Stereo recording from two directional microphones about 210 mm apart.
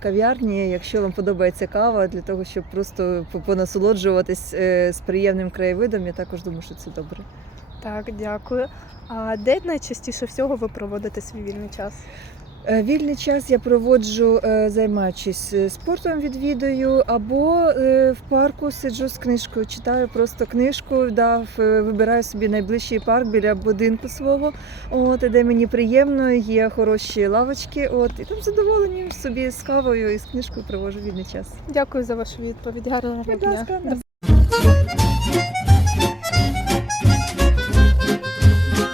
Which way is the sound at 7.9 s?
10° left (ahead or behind).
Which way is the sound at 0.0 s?
55° right (ahead or behind).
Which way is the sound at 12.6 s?
50° right (ahead or behind).